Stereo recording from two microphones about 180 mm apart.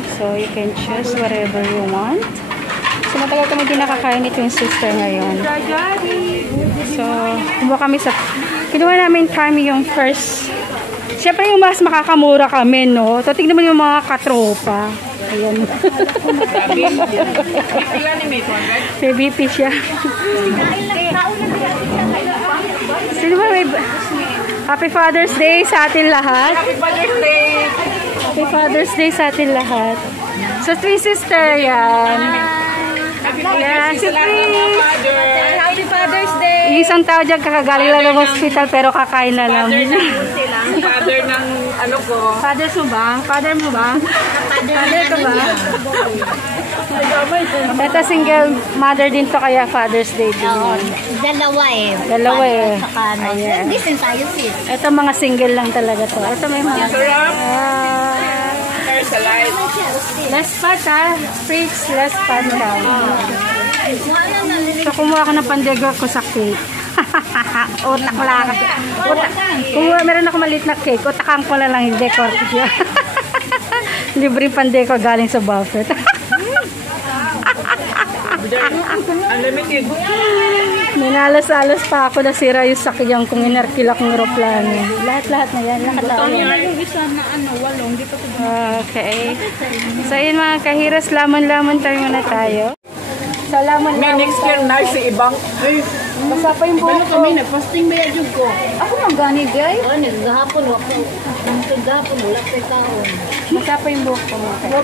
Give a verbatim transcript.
So, you can choose whatever you want. So, matagal kami din nakakain ito yung sister ngayon. So, kumuha kami sa... Kinuha namin kami yung first... Siyempre yung mas makakamura kami, no? So, tignan mo yung mga katropa. Ayan. May B P siya. Sino ba may... Happy Father's Day sa atin lahat. Happy Father's Day. Happy Father's Day sa atin lahat. So, three sister yan. Happy Father's Day. Happy Father's Day. Isang tao dyan kakagaling lang ng hospital pero kakain na lang. Father ng ano ko. Father mo ba? Father mo ba? Father ko ba? Ito single mother din to kaya Father's Day din. Dalawa eh. Dalawa eh. Listen tayo sis. Ito mga single lang talaga to. Ito may mga. Less fat ha. Freaks, less fat daw. So kumuha ko ng pandega ko sa cake. Utak lang. Utak. Kumuha, meron ako maliit na cake. Utakang ko na lang yung decor. Libre pandeko galing sa buffet. Unlimited. Minalas-alas pa ako na sira yung sakyang kung inarkila kong aeroplano. Lahat-lahat na yan. Lahat-lahat okay. So yun mga kahiras, laman-laman tayo muna tayo. So laman-laman next year na sa ibang. Basta pa yung buhok ko. Kami nagpasting ba yung ko? Ako nang gani gay? Oo, naghahapon ako. Naghahapon, wala sa taon. Basta pa yung buhok ko.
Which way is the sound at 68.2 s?
Centre (ahead or behind).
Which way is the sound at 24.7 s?
10° right (ahead or behind).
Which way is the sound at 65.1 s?
10° right (ahead or behind).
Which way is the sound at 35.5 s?
60° left (ahead or behind).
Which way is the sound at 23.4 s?
10° right (ahead or behind).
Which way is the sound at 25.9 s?
15° left (ahead or behind).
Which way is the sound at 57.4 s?
15° left (ahead or behind).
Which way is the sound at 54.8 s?
5° right (ahead or behind).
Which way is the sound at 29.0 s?
Centre (ahead or behind).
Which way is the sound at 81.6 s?
15° left (ahead or behind).